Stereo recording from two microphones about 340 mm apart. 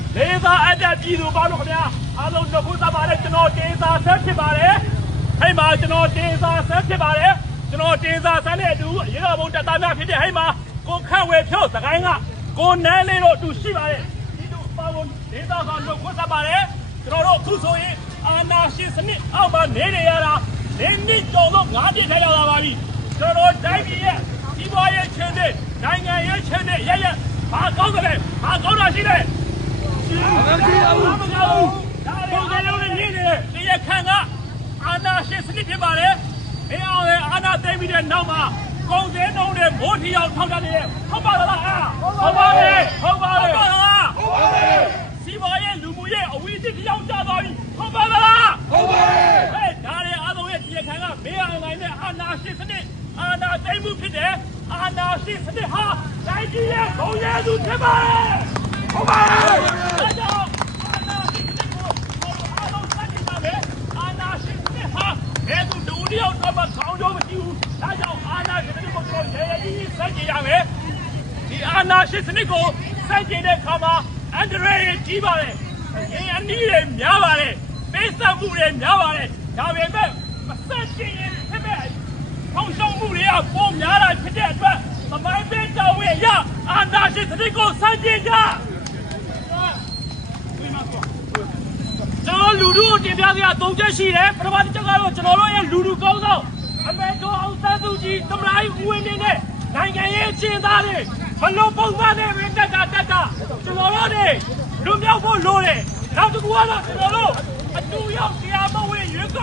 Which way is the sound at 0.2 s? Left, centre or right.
Centre.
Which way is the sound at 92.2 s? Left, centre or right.
Centre.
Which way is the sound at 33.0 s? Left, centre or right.
Centre.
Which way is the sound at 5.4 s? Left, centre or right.
Centre.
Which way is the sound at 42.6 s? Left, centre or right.
Centre.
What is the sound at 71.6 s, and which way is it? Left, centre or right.
A man's voice, centre.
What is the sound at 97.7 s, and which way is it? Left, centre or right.
Speech, centre.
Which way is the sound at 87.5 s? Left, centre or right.
Centre.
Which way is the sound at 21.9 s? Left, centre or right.
Centre.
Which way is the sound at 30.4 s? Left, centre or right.
Right.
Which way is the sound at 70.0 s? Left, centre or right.
Centre.